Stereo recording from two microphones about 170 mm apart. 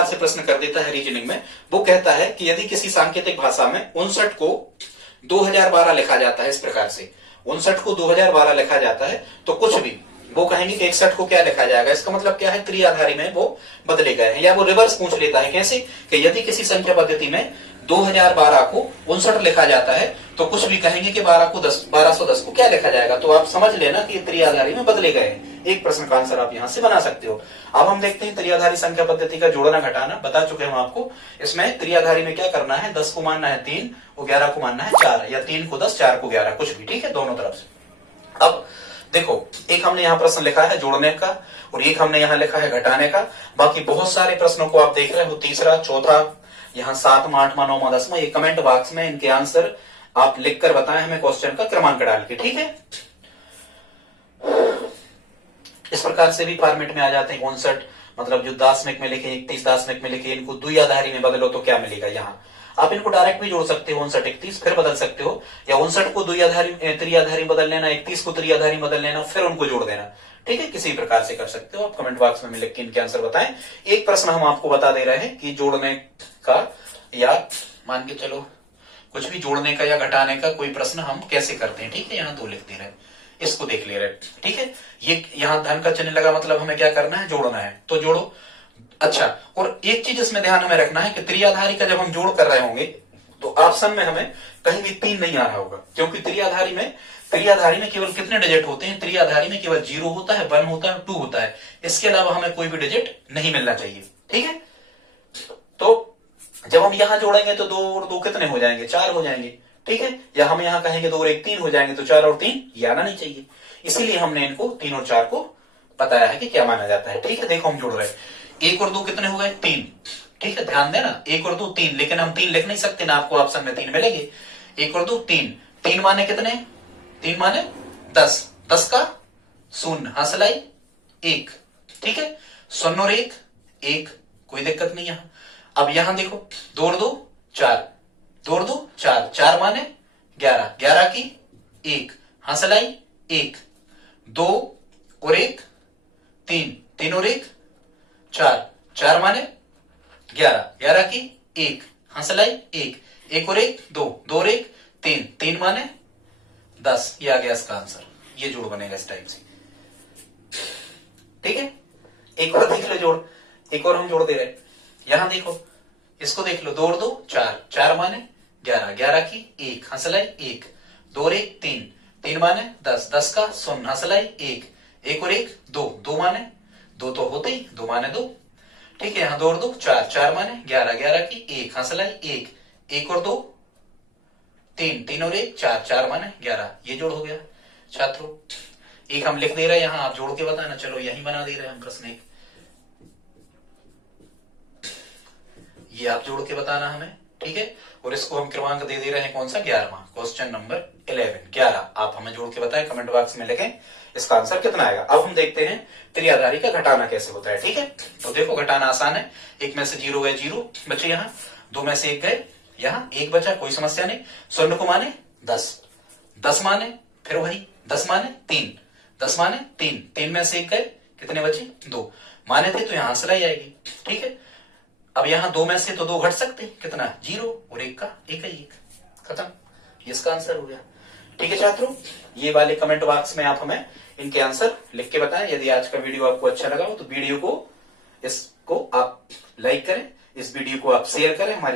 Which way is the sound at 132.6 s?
Centre (ahead or behind).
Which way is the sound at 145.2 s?
Centre (ahead or behind).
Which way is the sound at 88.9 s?
5° left (ahead or behind).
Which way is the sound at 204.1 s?
20° left (ahead or behind).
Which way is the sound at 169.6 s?
5° right (ahead or behind).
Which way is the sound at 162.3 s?
20° left (ahead or behind).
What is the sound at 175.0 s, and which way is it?
Speech, centre (ahead or behind).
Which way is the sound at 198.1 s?
Centre (ahead or behind).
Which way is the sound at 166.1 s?
Centre (ahead or behind).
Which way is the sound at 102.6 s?
Centre (ahead or behind).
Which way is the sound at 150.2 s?
Centre (ahead or behind).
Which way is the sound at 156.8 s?
Centre (ahead or behind).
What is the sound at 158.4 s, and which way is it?
Speech, 10° left (ahead or behind).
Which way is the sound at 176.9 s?
Centre (ahead or behind).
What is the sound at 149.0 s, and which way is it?
Speech, centre (ahead or behind).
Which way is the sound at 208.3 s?
10° left (ahead or behind).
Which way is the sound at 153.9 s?
Centre (ahead or behind).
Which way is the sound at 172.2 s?
Centre (ahead or behind).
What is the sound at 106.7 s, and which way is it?
Speech, 15° left (ahead or behind).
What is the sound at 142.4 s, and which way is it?
Speech, centre (ahead or behind).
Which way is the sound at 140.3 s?
Centre (ahead or behind).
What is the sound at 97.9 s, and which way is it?
Speech, 5° left (ahead or behind).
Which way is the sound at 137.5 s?
5° left (ahead or behind).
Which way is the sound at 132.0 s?
Centre (ahead or behind).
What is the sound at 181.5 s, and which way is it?
Speech, centre (ahead or behind).